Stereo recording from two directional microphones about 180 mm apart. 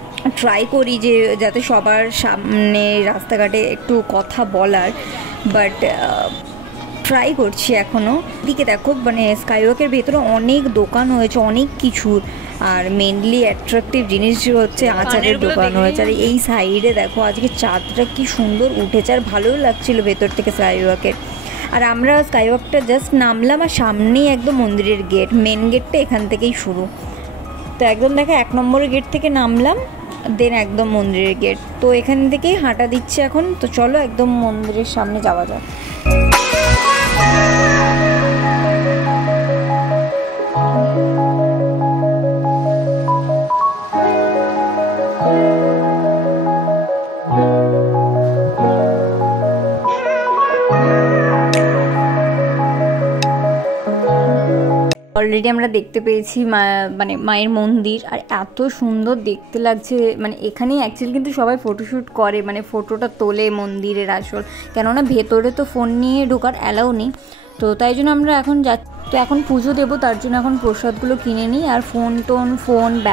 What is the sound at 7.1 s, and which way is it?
A woman's voice, 60° right (ahead or behind).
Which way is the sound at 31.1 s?
60° right (ahead or behind).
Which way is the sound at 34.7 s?
25° right (ahead or behind).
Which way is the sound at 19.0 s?
60° right (ahead or behind).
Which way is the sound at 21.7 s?
55° right (ahead or behind).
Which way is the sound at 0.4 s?
55° right (ahead or behind).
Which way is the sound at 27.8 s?
40° right (ahead or behind).